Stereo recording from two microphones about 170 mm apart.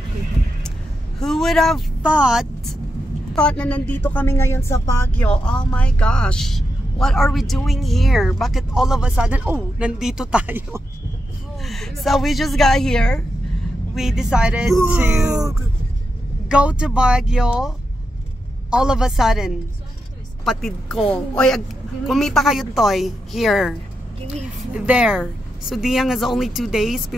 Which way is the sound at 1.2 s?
Centre (ahead or behind).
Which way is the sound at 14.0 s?
Centre (ahead or behind).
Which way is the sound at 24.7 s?
5° right (ahead or behind).